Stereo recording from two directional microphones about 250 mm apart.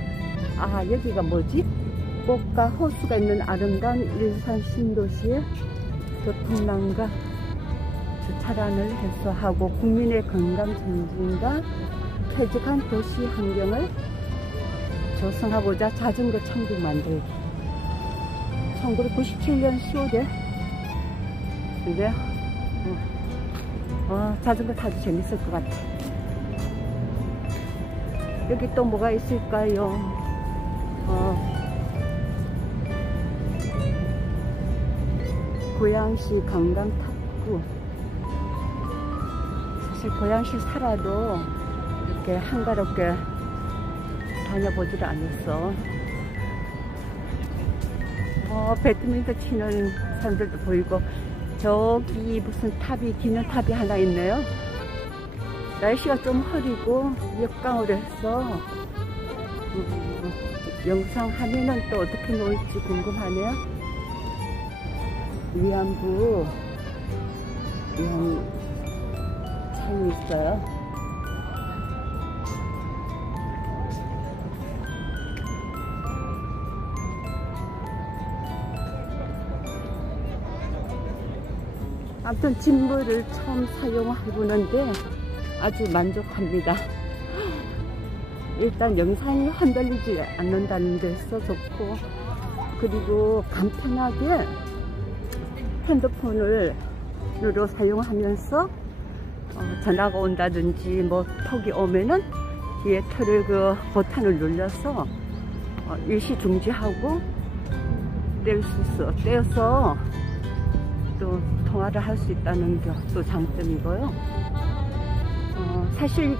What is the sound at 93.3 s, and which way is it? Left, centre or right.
Speech, centre.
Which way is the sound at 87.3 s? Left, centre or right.
Centre.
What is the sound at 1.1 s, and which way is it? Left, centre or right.
Speech, centre.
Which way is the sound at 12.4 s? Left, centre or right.
Centre.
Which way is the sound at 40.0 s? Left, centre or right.
Centre.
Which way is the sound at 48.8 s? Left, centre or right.
Centre.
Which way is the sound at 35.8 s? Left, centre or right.
Centre.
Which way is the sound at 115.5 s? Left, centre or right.
Centre.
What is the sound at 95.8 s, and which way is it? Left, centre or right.
Speech, centre.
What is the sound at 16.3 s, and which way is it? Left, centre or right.
Speech, centre.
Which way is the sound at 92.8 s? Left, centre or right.
Centre.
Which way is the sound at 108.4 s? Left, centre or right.
Centre.